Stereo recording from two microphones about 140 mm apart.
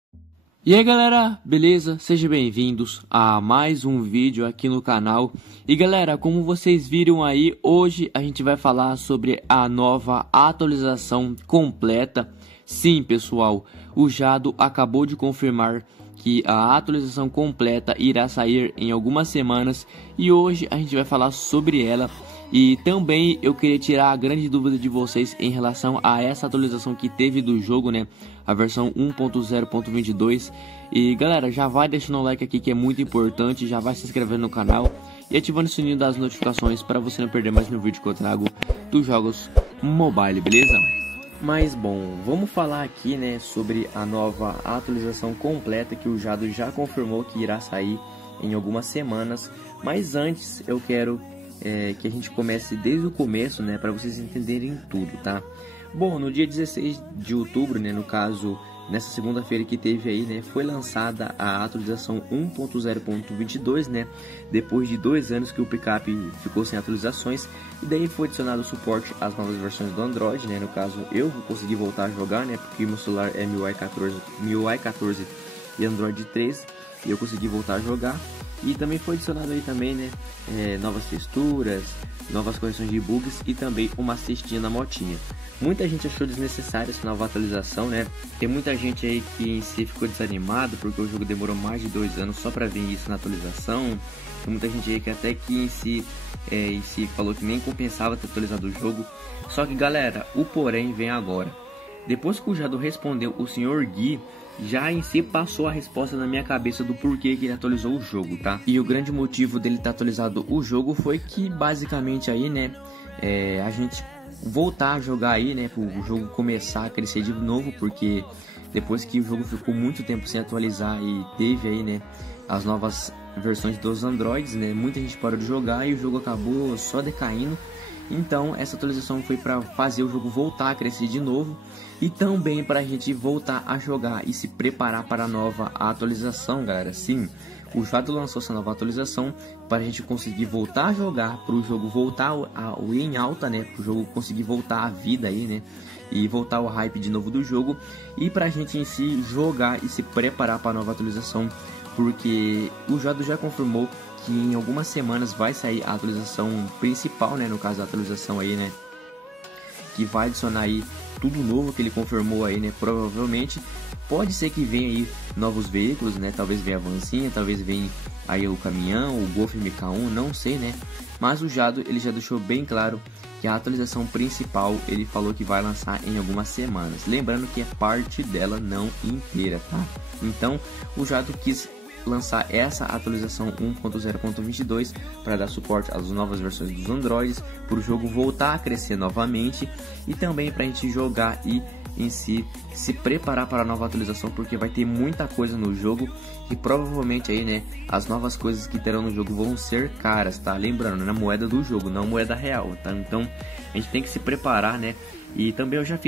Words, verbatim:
E aí galera, beleza? Sejam bem-vindos a mais um vídeo aqui no canal. E galera, como vocês viram aí, hoje a gente vai falar sobre a nova atualização completa. Sim pessoal, o Jado acabou de confirmar que a atualização completa irá sair em algumas semanas e hoje a gente vai falar sobre ela. E também eu queria tirar a grande dúvida de vocês em relação a essa atualização que teve do jogo, né? A versão um ponto zero ponto vinte e dois. E galera, já vai deixando o like aqui que é muito importante, já vai se inscrevendo no canal e ativando o sininho das notificações para você não perder mais nenhum vídeo que eu trago dos jogos mobile, beleza? Mas bom, vamos falar aqui, né, sobre a nova atualização completa que o Jado já confirmou que irá sair em algumas semanas. Mas antes eu quero É, que a gente comece desde o começo, né, para vocês entenderem tudo, tá? Bom, no dia dezesseis de outubro, né, no caso, nessa segunda-feira que teve aí, né, foi lançada a atualização um ponto zero ponto vinte e dois, né, depois de dois anos que o Picap ficou sem atualizações, e daí foi adicionado o suporte às novas versões do Android, né, no caso eu vou conseguir voltar a jogar, né, porque meu celular é M I U I quatorze e Android treze, e eu consegui voltar a jogar. E também foi adicionado aí também, né, é, novas texturas, novas correções de bugs e também uma cestinha na motinha. Muita gente achou desnecessária essa nova atualização, né? Tem muita gente aí que em si ficou desanimado porque o jogo demorou mais de dois anos só para vir isso na atualização. Tem muita gente aí que até que em si, é, em si falou que nem compensava ter atualizado o jogo. Só que galera, o porém vem agora. Depois que o Jado respondeu o senhor Gui, já em si passou a resposta na minha cabeça do porquê que ele atualizou o jogo, tá? E o grande motivo dele ter atualizado o jogo foi que basicamente aí, né, é, a gente voltar a jogar aí, né, o jogo começar a crescer de novo, porque depois que o jogo ficou muito tempo sem atualizar e teve aí, né, as novas versões dos Androids, né, muita gente parou de jogar e o jogo acabou só decaindo. Então essa atualização foi para fazer o jogo voltar a crescer de novo e também para a gente voltar a jogar e se preparar para a nova atualização, galera. Sim, o Jado lançou essa nova atualização para a gente conseguir voltar a jogar, para o jogo voltar ao em alta, né, para o jogo conseguir voltar à vida aí, né, e voltar ao hype de novo do jogo e para a gente em si jogar e se preparar para a nova atualização, porque o Jado já confirmou que em algumas semanas vai sair a atualização principal, né, no caso a atualização aí, né, que vai adicionar aí tudo novo que ele confirmou aí, né, provavelmente pode ser que venha aí novos veículos, né, talvez venha a vanzinha, talvez venha aí o caminhão, o Golf M K um, não sei, né, mas o Jado ele já deixou bem claro que a atualização principal ele falou que vai lançar em algumas semanas, lembrando que é parte dela, não inteira, tá? Então o Jado quis lançar essa atualização um ponto zero ponto vinte e dois para dar suporte às novas versões dos Androids, para o jogo voltar a crescer novamente e também para a gente jogar e em si se preparar para a nova atualização, porque vai ter muita coisa no jogo e provavelmente aí, né, as novas coisas que terão no jogo vão ser caras, tá? Lembrando, na moeda do jogo, não moeda real, tá? Então a gente tem que se preparar, né? E também eu já fiz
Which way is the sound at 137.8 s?
25° right (ahead or behind).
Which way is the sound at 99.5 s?
10° right (ahead or behind).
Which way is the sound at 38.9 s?
35° right (ahead or behind).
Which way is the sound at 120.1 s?
30° right (ahead or behind).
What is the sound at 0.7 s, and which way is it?
A man's voice, 30° right (ahead or behind).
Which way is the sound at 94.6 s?
20° right (ahead or behind).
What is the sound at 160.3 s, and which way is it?
Speech, 25° right (ahead or behind).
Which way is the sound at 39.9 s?
25° right (ahead or behind).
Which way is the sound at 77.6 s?
15° right (ahead or behind).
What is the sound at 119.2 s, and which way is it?
A man's voice, centre (ahead or behind).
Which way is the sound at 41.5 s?
20° right (ahead or behind).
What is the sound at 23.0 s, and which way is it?
Speech, 50° right (ahead or behind).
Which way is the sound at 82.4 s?
10° right (ahead or behind).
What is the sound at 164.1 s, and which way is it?
Speech, 25° right (ahead or behind).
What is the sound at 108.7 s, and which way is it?
Speech, 25° right (ahead or behind).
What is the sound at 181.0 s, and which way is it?
Speech, 25° right (ahead or behind).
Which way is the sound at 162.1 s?
30° right (ahead or behind).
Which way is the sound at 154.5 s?
25° right (ahead or behind).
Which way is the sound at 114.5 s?
25° right (ahead or behind).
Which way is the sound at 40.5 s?
Centre (ahead or behind).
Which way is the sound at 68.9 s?
15° right (ahead or behind).